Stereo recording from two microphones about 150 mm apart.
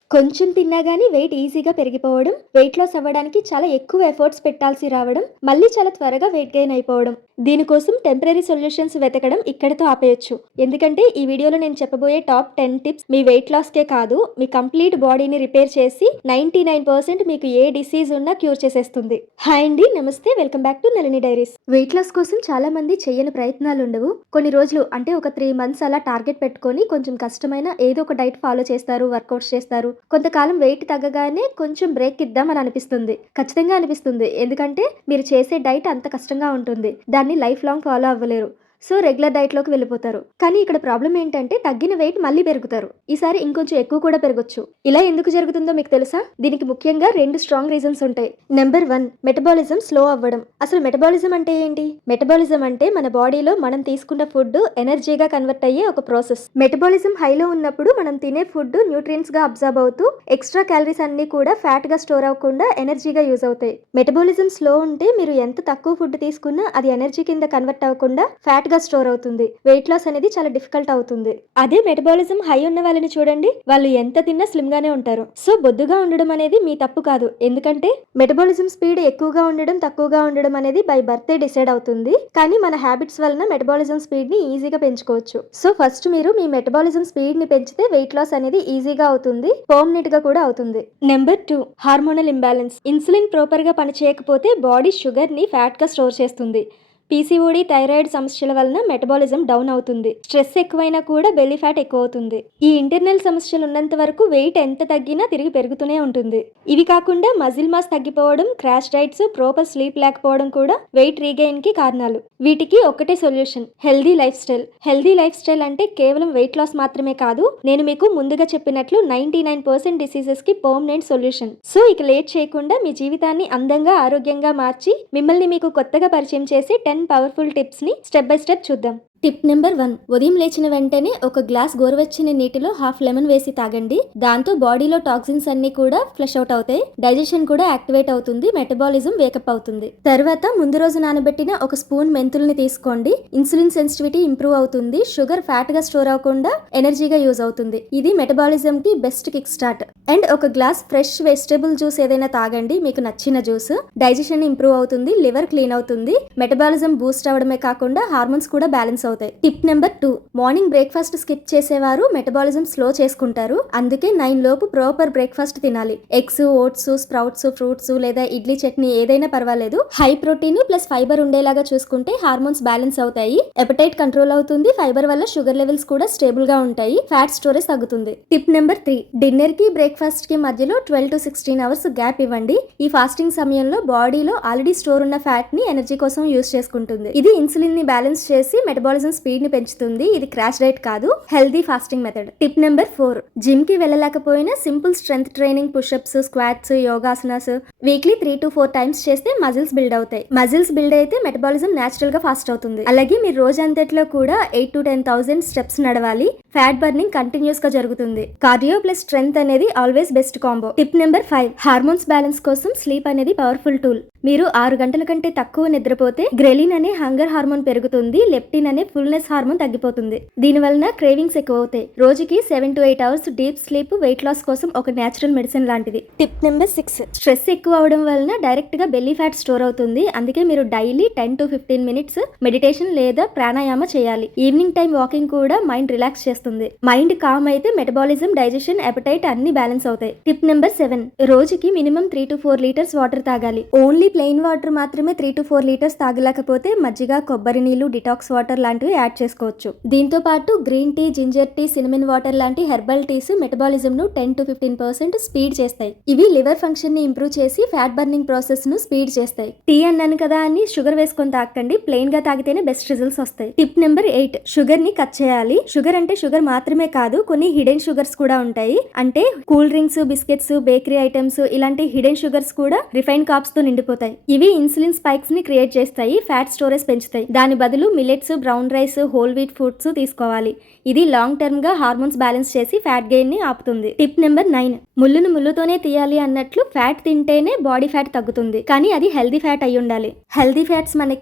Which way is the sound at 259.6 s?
10° left (ahead or behind).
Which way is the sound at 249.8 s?
30° left (ahead or behind).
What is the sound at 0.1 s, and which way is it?
Speech, 30° left (ahead or behind).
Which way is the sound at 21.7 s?
15° left (ahead or behind).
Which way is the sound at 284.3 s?
Centre (ahead or behind).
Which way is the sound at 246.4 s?
20° left (ahead or behind).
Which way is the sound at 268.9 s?
15° left (ahead or behind).